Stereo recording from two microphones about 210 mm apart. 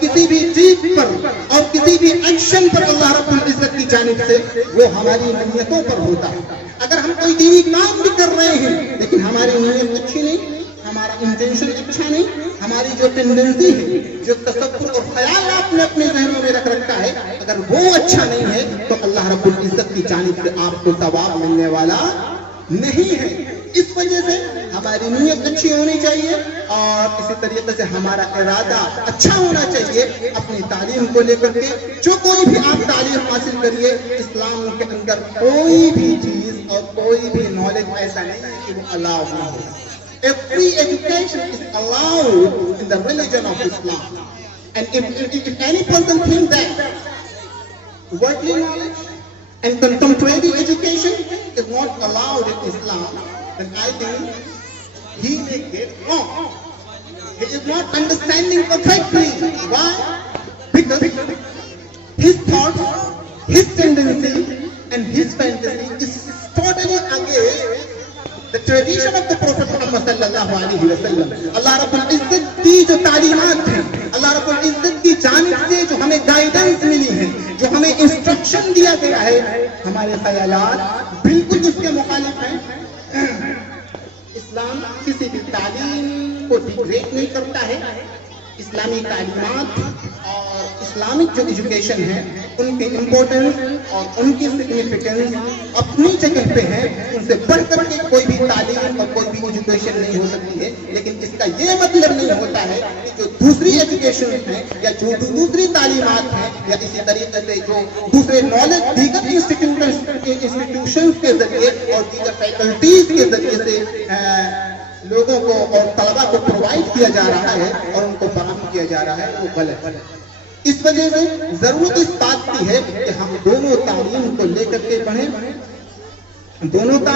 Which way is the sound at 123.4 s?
45° right (ahead or behind).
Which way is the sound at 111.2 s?
45° right (ahead or behind).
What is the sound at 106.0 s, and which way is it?
Music, 45° right (ahead or behind).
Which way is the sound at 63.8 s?
45° right (ahead or behind).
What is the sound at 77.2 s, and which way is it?
Chatter, 45° right (ahead or behind).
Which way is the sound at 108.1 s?
45° right (ahead or behind).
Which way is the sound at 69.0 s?
45° right (ahead or behind).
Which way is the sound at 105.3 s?
45° right (ahead or behind).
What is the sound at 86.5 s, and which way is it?
Speech, 45° right (ahead or behind).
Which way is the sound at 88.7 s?
45° right (ahead or behind).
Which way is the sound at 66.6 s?
45° right (ahead or behind).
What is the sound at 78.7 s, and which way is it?
Speech, 45° right (ahead or behind).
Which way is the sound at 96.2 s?
45° right (ahead or behind).